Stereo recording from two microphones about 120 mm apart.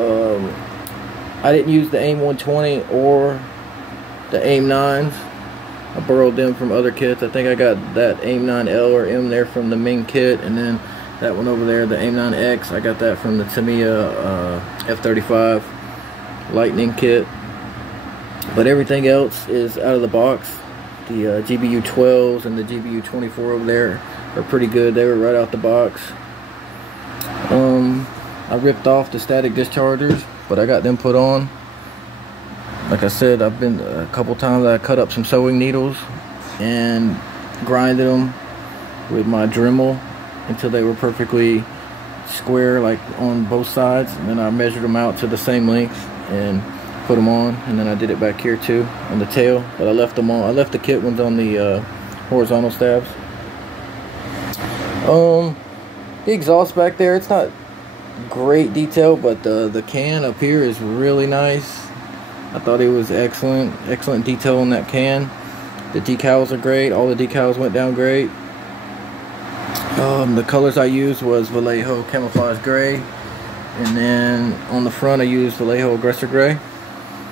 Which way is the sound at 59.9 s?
40° right (ahead or behind).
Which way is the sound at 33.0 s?
30° right (ahead or behind).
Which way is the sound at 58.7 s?
55° right (ahead or behind).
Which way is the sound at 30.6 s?
30° right (ahead or behind).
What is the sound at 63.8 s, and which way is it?
Speech, 15° right (ahead or behind).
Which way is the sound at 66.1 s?
Centre (ahead or behind).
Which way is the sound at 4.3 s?
5° left (ahead or behind).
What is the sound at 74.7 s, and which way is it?
Speech, 5° right (ahead or behind).